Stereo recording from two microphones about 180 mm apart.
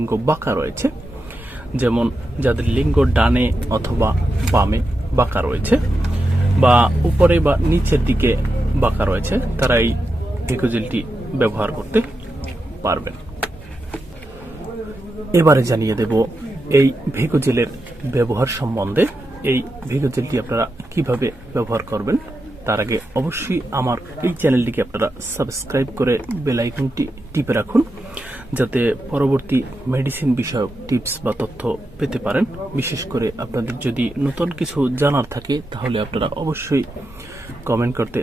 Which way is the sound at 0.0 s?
15° right (ahead or behind).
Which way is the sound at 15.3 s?
15° right (ahead or behind).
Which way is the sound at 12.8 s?
15° right (ahead or behind).